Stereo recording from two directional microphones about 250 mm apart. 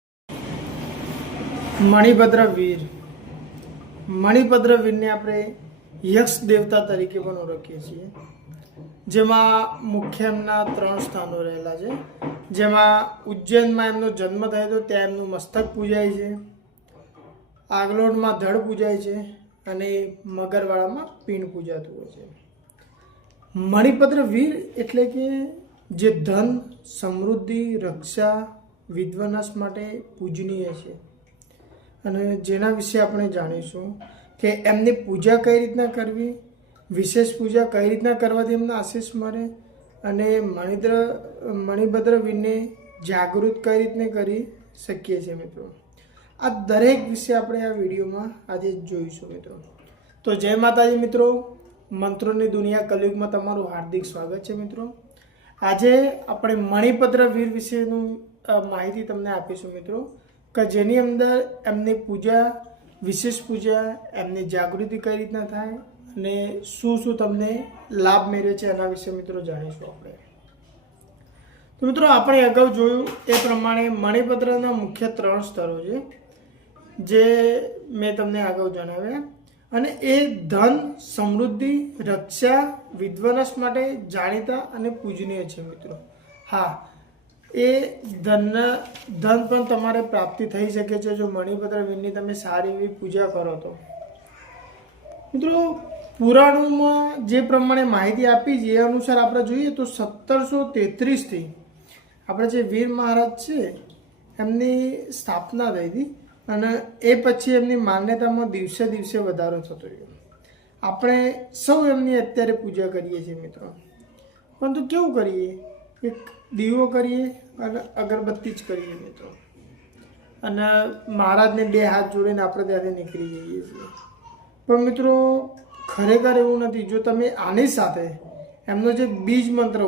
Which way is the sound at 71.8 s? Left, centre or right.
Right.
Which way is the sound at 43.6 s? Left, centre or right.
Right.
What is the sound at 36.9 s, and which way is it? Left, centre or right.
Speech, right.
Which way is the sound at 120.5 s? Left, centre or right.
Right.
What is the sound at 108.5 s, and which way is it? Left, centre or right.
Speech, right.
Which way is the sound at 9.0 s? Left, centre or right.
Right.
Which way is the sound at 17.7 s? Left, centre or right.
Right.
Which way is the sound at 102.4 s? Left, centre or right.
Right.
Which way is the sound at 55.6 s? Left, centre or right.
Right.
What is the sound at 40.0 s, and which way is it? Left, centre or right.
Speech, right.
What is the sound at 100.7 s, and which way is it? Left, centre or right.
Speech, right.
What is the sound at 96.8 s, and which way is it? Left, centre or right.
Speech, right.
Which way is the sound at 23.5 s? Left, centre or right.
Right.